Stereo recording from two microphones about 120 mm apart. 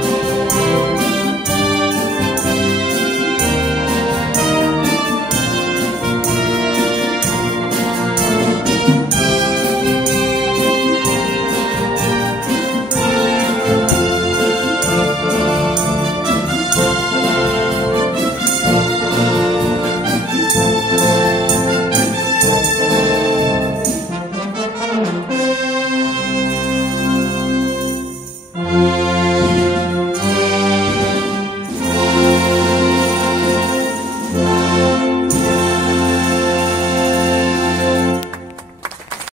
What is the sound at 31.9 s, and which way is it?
Music, 45° right (ahead or behind).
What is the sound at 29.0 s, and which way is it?
Music, centre (ahead or behind).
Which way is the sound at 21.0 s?
40° right (ahead or behind).